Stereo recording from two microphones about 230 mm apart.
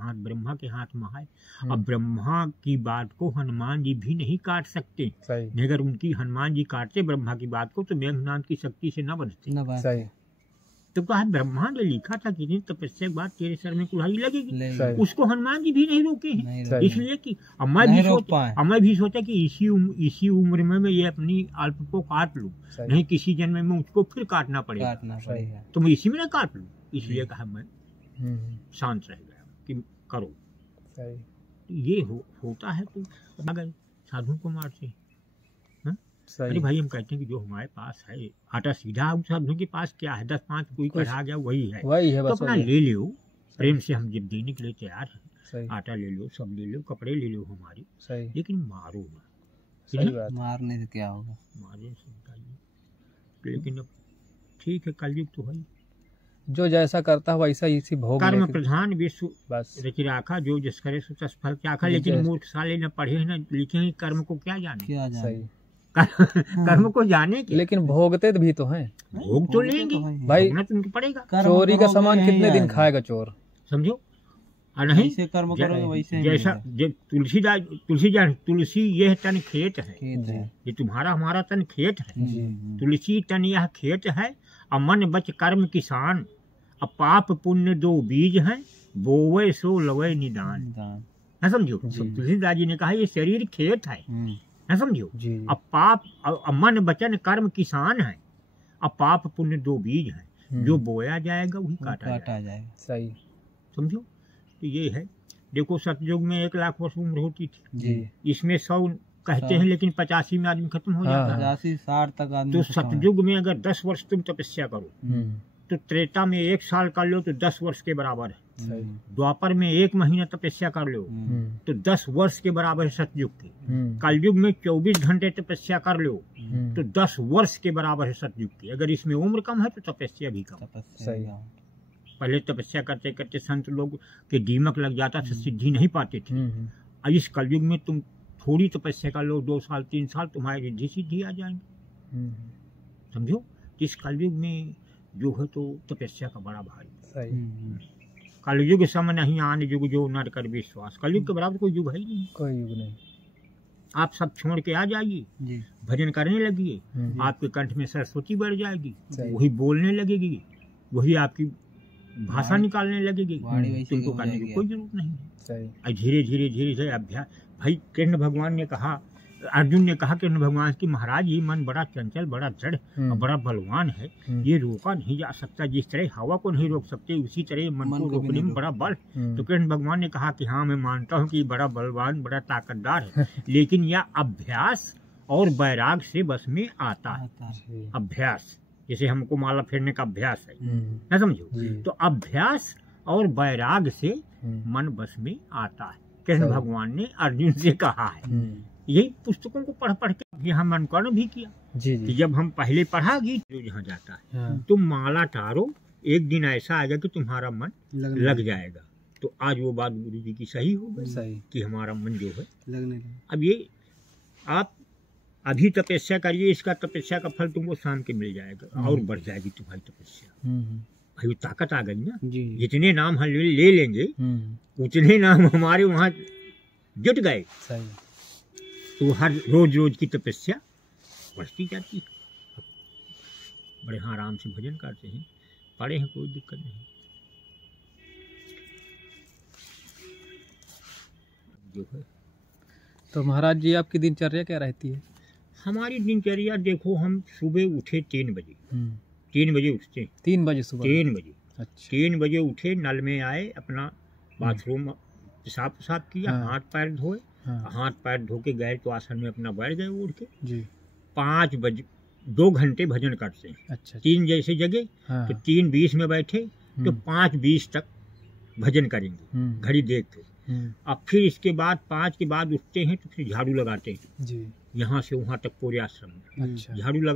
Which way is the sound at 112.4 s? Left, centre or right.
Centre.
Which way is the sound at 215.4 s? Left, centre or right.
Centre.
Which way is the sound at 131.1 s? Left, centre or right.
Centre.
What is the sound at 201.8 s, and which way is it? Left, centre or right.
A man's voice, centre.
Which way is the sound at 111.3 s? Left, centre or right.
Right.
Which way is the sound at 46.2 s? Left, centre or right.
Centre.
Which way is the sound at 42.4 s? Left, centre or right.
Centre.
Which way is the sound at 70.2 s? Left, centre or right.
Centre.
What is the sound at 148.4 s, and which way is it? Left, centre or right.
A man's voice, centre.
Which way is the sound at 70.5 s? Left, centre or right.
Centre.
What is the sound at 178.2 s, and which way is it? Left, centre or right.
Speech, centre.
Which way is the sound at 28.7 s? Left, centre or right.
Centre.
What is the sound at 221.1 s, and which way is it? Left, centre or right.
Speech, centre.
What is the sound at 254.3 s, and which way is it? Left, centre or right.
A man's voice, centre.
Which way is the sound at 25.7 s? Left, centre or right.
Centre.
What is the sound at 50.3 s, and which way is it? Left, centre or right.
Speech, right.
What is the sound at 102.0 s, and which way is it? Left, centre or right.
Speech, right.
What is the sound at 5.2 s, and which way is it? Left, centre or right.
Speech, centre.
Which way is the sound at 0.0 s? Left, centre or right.
Centre.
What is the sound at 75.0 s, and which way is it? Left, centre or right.
Speech, right.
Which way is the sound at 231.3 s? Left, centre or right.
Centre.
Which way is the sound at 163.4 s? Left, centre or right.
Right.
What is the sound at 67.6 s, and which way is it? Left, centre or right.
Speech, centre.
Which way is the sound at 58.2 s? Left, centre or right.
Centre.